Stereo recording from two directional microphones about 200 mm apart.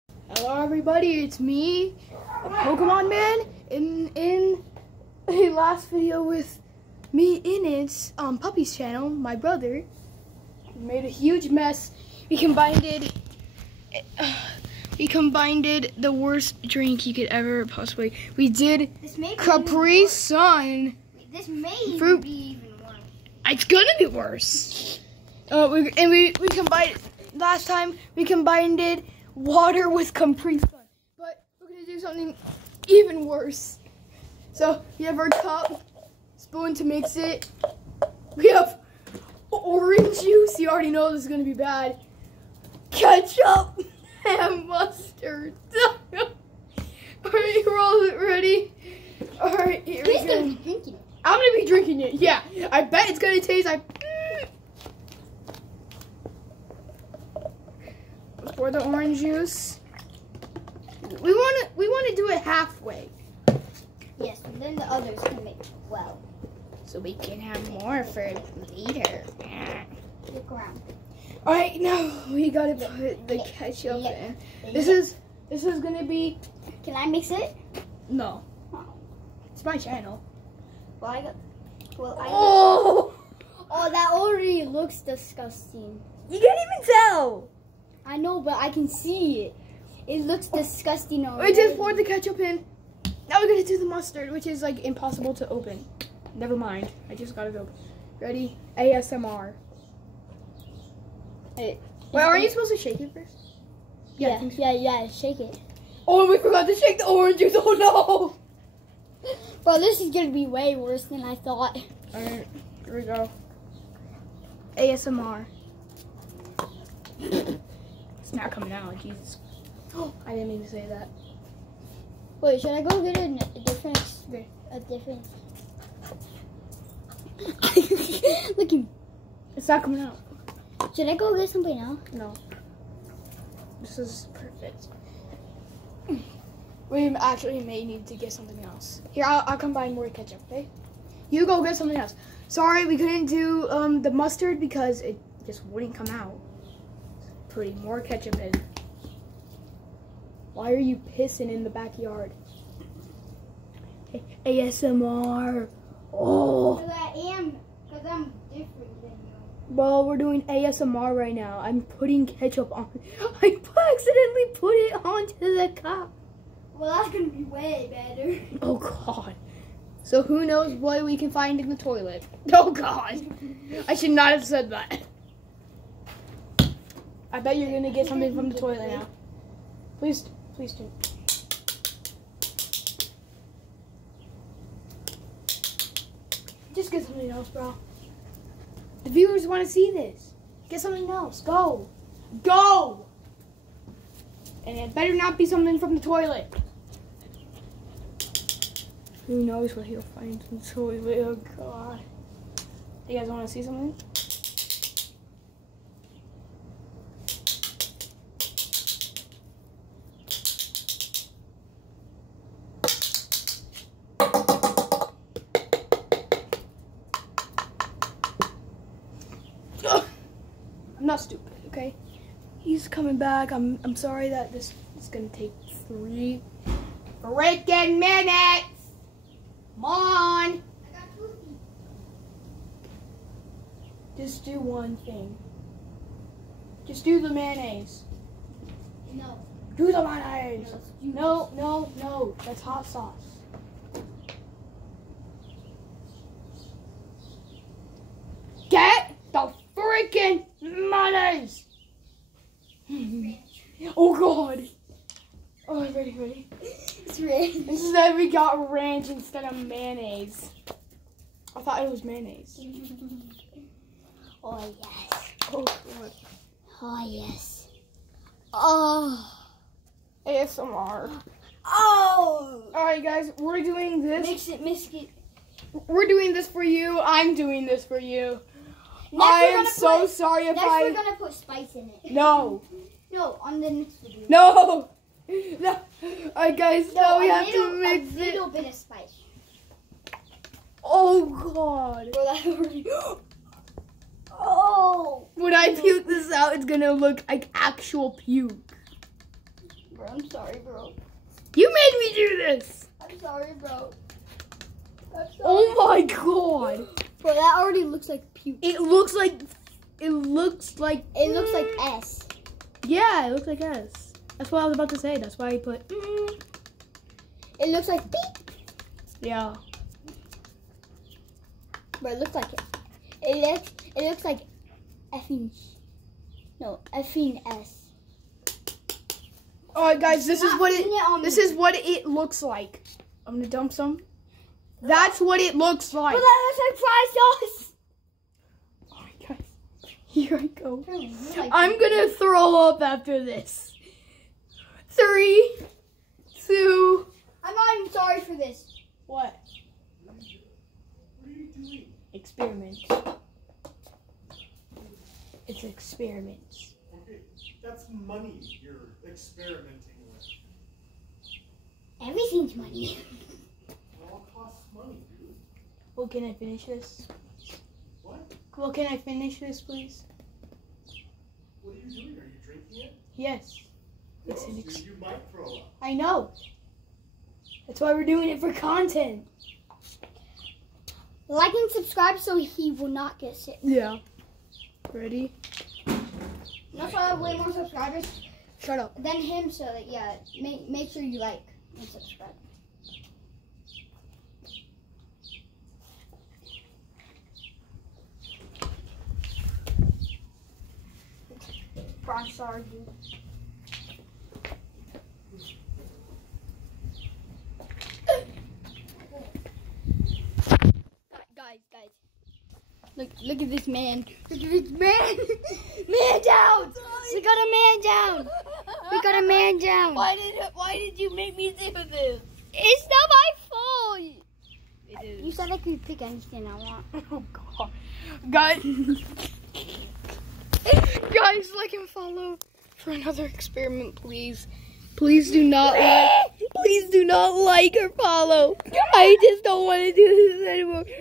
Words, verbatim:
Hello everybody, it's me, a Pokemon Man. In in a last video with me in it, um, Puppy's channel, my brother made a huge mess. We combined it, uh, we combined it the worst drink you could ever possibly. We did Capri Sun. This may fruit. Be even worse. It's gonna be worse. Uh, we, and we we combined last time. We combined it water with Capri Sun, but we're gonna do something even worse. So we have our cup, spoon to mix it. We have orange juice. You already know this is gonna be bad. Ketchup and mustard. Alright, we're all ready. Alright, here we go. Gonna be drinking it. I'm gonna be drinking it. Yeah, I bet it's gonna taste like. Let's pour the orange juice. We wanna we wanna do it halfway. Yes, and then the others can make it well. So we can have more for later. Look around. Alright, now we gotta put the ketchup in. This is this is gonna be. Can I mix it? No. Oh. It's my channel. Well, I got. Well, I. Oh. Oh, that already looks disgusting. You can't even tell. I know, but I can see it. It looks disgusting already. We just poured the ketchup in. Now we're gonna do the mustard, which is like impossible to open. Never mind. I just got it open. Ready? A S M R. Hey. Wait, aren't you supposed to shake it first? Yeah, yeah, I think so. yeah, yeah, shake it. Oh, we forgot to shake the orange juice. Oh no! Bro, this is gonna be way worse than I thought. Alright, here we go. A S M R. It's not coming out, Jesus. Oh, I didn't mean to say that. Wait, should I go get a, a different, a different? Look, it's not coming out. Should I go get something else? No. This is perfect. We actually may need to get something else. Here, I'll, I'll combine more ketchup, okay? You go get something else. Sorry, we couldn't do um, the mustard because it just wouldn't come out. Putting more ketchup in. Why are you pissing in the backyard? A S M R. Oh. Because I am, because I'm different than you. Well, we're doing A S M R right now. I'm putting ketchup on. I accidentally put it onto the cup. Well, that's going to be way better. Oh, God. So who knows what we can find in the toilet. Oh, God. I should not have said that. I bet you're going to get something from the toilet now. Please, please do. Just get something else, bro. The viewers want to see this. Get something else. Go. Go! And it better not be something from the toilet. Who knows what he'll find in the toilet? Oh, God. You guys want to see something? I'm not stupid, okay? He's coming back. I'm I'm sorry that this is gonna take three freaking minutes. Come on. I got Toothy. Just do one thing. Just do the mayonnaise. No. Do the mayonnaise. No, no, no. That's hot sauce. Get the freaking mayonnaise. Oh God. Oh, ready, ready. It's ranch. Instead we got ranch instead of mayonnaise. I thought it was mayonnaise. Oh yes. Oh God. Oh yes. Oh. A S M R. Oh. All right, guys, we're doing this. Mix it, mix it. We're doing this for you. I'm doing this for you. Next I am so put, sorry if next I. Next, we're gonna put spice in it. No. No, on the next video. No. No. Alright, guys, no, now we have little, to mix it. A little it. bit of spice. Oh God. Oh. When I puke this out, it's gonna look like actual puke. Bro, I'm sorry, bro. You made me do this. I'm sorry, bro. I'm sorry. Oh my God. Bro, that already looks like puke. It looks like. It looks like. It looks like S. Yeah, it looks like S. That's what I was about to say. That's why I put. Mm. It looks like beep. Yeah. But it looks like it. It looks. It looks like effing. No, effing S. All right, guys. This is what it. it this is what it looks like. I'm gonna dump some. That's what it looks like. But that looks like fried sauce. All right, guys. Here I go. Like I'm gonna throw up after this. Three, two. I'm not even sorry for this. What? What are you doing? Experiments. It's experiments. Okay, that's money you're experimenting with. Everything's money. It all costs money, dude. Well, can I finish this? What? Well, can I finish this, please? What are you doing? Are you drinking it? Yes. It's an ex you might throw up. I know. That's why we're doing it for content. Like and subscribe so he will not get sick. Yeah. Ready? That's why I have way more subscribers. Shut up. Than him, so that yeah, make make sure you like and subscribe. Bro, I'm sorry, dude. Guys, guys, look, look at this man. Look at this man. Man down. We got a man down. We got a man down. Why did Why did you make me do this? It's not my fault. It is. You said I could pick anything I want. Oh God, guys, guys, like and follow for another experiment, please. Please do not like. Please do not like or follow. I just don't want to do this anymore.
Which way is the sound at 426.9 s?
5° right (ahead or behind).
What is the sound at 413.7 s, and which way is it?
Speech, 40° right (ahead or behind).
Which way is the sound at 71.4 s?
Centre (ahead or behind).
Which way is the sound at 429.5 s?
25° left (ahead or behind).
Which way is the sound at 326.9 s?
15° left (ahead or behind).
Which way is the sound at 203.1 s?
5° right (ahead or behind).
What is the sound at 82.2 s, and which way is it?
A woman's voice, 5° left (ahead or behind).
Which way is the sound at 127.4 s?
30° left (ahead or behind).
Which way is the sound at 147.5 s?
5° left (ahead or behind).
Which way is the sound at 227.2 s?
5° right (ahead or behind).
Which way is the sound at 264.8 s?
15° left (ahead or behind).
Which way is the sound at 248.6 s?
Centre (ahead or behind).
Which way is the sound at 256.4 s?
30° right (ahead or behind).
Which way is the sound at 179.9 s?
5° right (ahead or behind).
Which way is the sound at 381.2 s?
15° left (ahead or behind).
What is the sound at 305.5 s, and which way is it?
A woman's voice, centre (ahead or behind).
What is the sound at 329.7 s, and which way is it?
A woman's voice, 5° right (ahead or behind).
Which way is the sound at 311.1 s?
15° left (ahead or behind).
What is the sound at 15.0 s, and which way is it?
Speech, 10° right (ahead or behind).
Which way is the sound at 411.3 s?
10° right (ahead or behind).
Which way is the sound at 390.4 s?
40° left (ahead or behind).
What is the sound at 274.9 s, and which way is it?
Babbling, 25° left (ahead or behind).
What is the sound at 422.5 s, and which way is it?
A child's voice, 35° right (ahead or behind).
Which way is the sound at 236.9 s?
10° right (ahead or behind).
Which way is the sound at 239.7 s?
10° right (ahead or behind).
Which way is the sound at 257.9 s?
5° right (ahead or behind).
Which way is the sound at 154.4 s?
10° left (ahead or behind).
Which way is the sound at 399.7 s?
10° left (ahead or behind).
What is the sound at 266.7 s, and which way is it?
A woman's voice, 25° left (ahead or behind).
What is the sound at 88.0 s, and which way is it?
A woman's voice, 15° left (ahead or behind).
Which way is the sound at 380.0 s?
55° left (ahead or behind).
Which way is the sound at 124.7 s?
30° left (ahead or behind).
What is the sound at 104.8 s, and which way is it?
Speech, 30° left (ahead or behind).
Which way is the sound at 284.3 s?
10° left (ahead or behind).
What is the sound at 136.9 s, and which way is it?
A woman's voice, 5° left (ahead or behind).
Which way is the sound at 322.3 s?
15° left (ahead or behind).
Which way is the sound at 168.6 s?
10° left (ahead or behind).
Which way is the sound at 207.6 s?
20° right (ahead or behind).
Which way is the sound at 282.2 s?
5° left (ahead or behind).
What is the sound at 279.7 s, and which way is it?
A child's voice, centre (ahead or behind).